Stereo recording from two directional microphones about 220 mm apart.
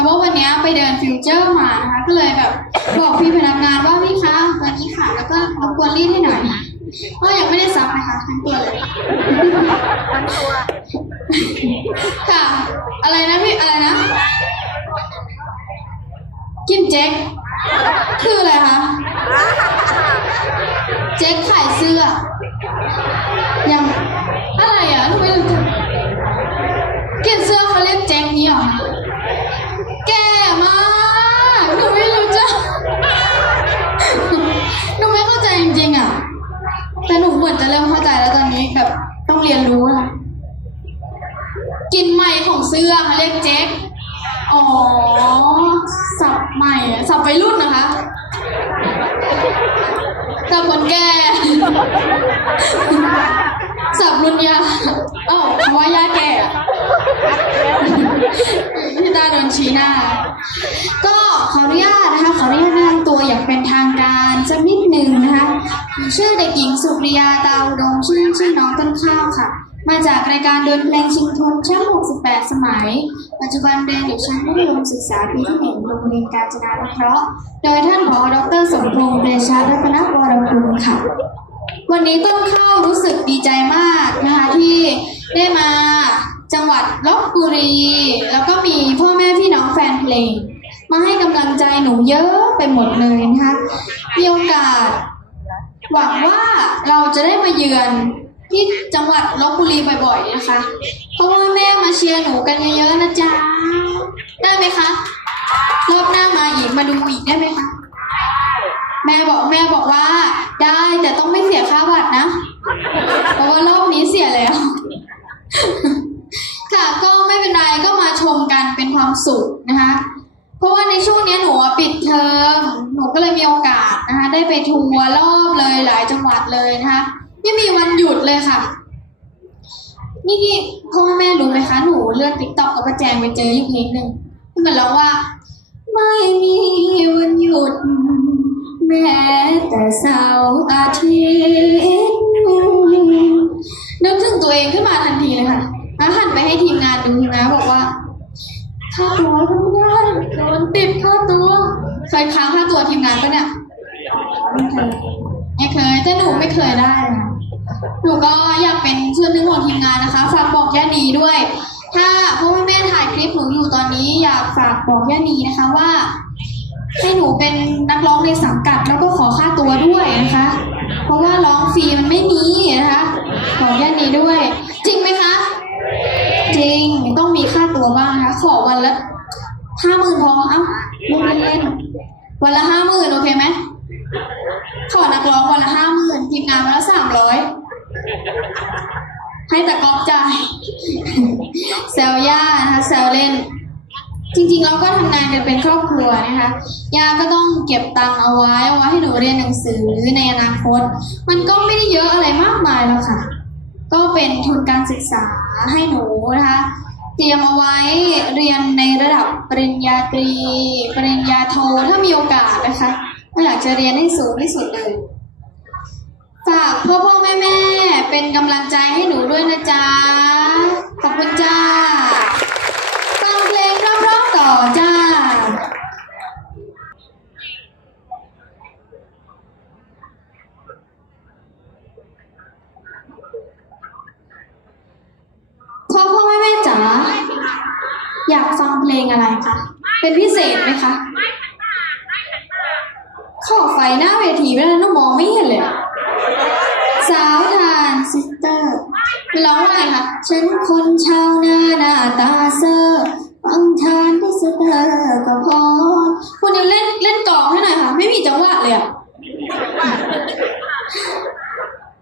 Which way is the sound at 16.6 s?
45° left (ahead or behind).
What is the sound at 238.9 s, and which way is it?
A woman's voice, 45° left (ahead or behind).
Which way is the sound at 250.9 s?
45° left (ahead or behind).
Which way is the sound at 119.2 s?
45° left (ahead or behind).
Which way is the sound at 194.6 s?
45° left (ahead or behind).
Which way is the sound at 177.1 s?
45° left (ahead or behind).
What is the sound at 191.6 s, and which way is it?
Child singing, 45° left (ahead or behind).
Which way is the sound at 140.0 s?
45° left (ahead or behind).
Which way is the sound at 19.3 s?
15° left (ahead or behind).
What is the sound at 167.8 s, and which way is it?
A woman's voice, 45° left (ahead or behind).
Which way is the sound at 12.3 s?
45° left (ahead or behind).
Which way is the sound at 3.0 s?
45° left (ahead or behind).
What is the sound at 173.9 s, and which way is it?
A woman's voice, 45° left (ahead or behind).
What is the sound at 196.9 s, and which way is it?
Child singing, 45° left (ahead or behind).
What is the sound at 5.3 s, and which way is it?
A woman's voice, 45° left (ahead or behind).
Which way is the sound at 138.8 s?
Centre (ahead or behind).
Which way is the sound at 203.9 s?
45° left (ahead or behind).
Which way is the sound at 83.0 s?
45° left (ahead or behind).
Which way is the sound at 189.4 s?
45° left (ahead or behind).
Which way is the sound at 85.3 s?
45° left (ahead or behind).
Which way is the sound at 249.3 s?
45° left (ahead or behind).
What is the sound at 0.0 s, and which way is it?
A woman's voice, 45° left (ahead or behind).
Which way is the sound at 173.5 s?
25° left (ahead or behind).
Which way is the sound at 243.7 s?
45° left (ahead or behind).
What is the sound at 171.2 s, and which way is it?
A woman's voice, 45° left (ahead or behind).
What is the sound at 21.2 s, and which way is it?
A woman's voice, 45° left (ahead or behind).